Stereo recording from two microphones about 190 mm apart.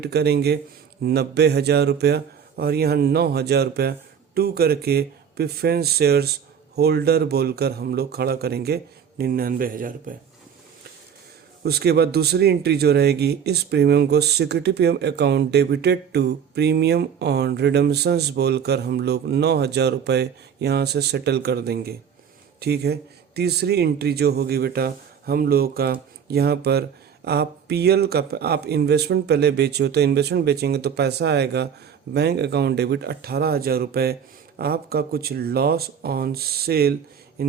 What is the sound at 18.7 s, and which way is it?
Speech, 60° right (ahead or behind).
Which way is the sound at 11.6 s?
55° right (ahead or behind).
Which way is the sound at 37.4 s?
55° right (ahead or behind).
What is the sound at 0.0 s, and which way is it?
Speech, 60° right (ahead or behind).